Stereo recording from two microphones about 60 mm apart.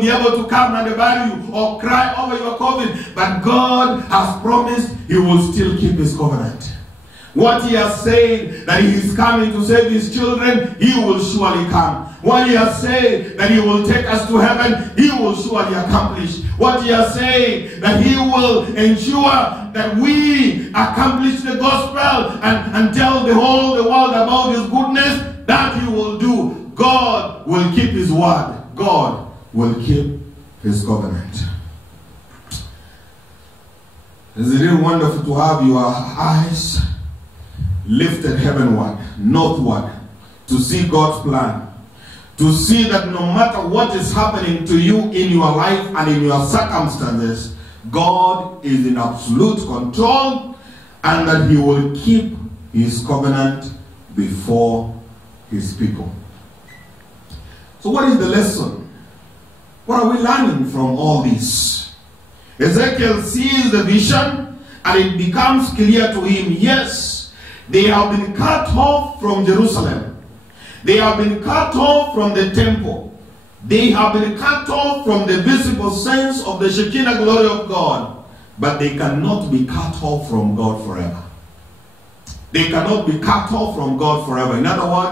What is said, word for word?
be able to come and bury you or cry over your COVID, but God has promised he will still keep his covenant. What he has said that he is coming to save his children, he will surely come. What he has said that he will take us to heaven, he will surely accomplish. What he has said that he will ensure that we accomplish the gospel and, and tell the whole the world about his goodness, that he will do. God will keep his word. God will keep his covenant. Isn't it wonderful to have your eyes lifted heavenward, northward, to see God's plan? To see that no matter what is happening to you in your life and in your circumstances, God is in absolute control, and that he will keep his covenant before his people. So what is the lesson? What are we learning from all this? Ezekiel sees the vision, and it becomes clear to him, yes, they have been cut off from Jerusalem. They have been cut off from the temple. They have been cut off from the visible sense of the Shekinah glory of God. But they cannot be cut off from God forever. They cannot be cut off from God forever. In other words,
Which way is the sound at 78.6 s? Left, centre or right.
Centre.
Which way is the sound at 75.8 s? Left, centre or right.
Left.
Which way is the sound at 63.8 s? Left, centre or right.
Left.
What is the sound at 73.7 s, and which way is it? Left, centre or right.
A man's voice, left.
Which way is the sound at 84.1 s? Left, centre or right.
Centre.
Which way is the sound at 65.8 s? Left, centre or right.
Left.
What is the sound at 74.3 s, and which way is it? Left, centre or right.
Speech, centre.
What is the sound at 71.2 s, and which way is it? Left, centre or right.
A man's voice, left.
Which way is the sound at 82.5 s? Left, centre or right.
Left.